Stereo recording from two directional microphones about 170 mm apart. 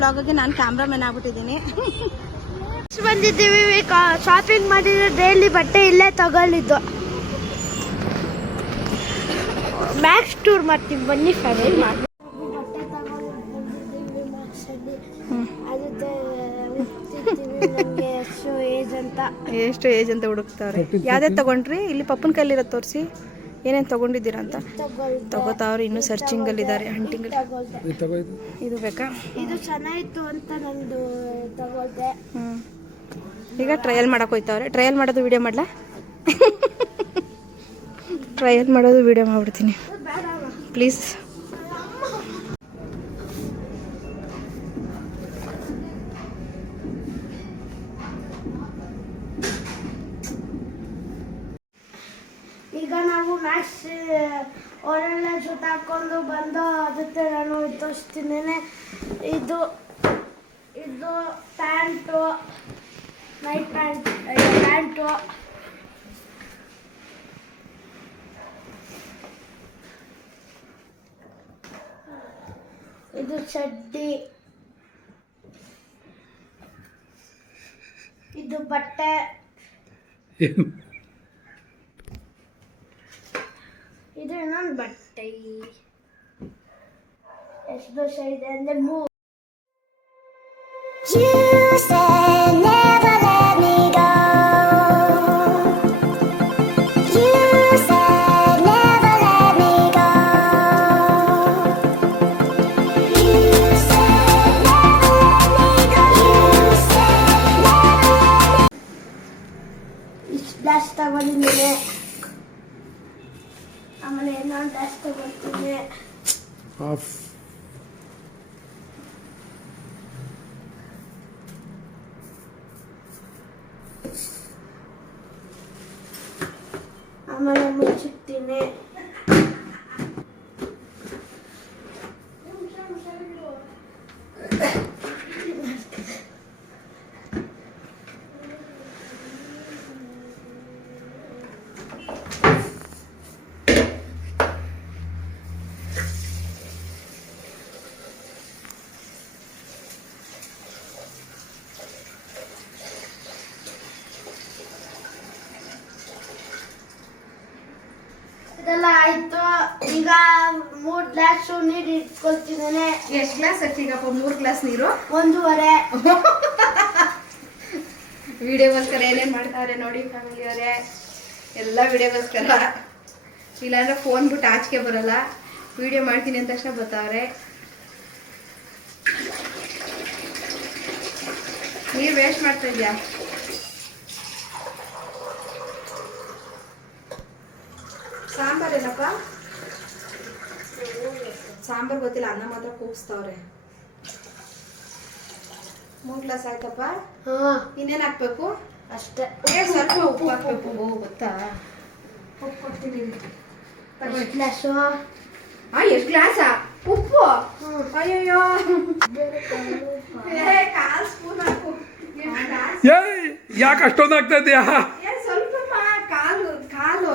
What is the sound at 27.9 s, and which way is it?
Speech, 85° left.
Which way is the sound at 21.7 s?
10° left (ahead or behind).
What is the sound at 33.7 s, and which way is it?
Speech, 10° left (ahead or behind).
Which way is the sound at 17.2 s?
20° left (ahead or behind).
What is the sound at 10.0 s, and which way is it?
Speech, 5° right (ahead or behind).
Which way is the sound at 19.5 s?
15° left (ahead or behind).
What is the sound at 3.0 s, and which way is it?
Speech, 5° left (ahead or behind).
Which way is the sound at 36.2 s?
10° left (ahead or behind).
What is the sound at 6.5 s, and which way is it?
Speech, centre (ahead or behind).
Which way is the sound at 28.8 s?
10° left (ahead or behind).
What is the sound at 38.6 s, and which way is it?
Speech, 20° right (ahead or behind).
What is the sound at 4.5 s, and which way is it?
A woman's voice, 15° left (ahead or behind).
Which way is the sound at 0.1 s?
45° left (ahead or behind).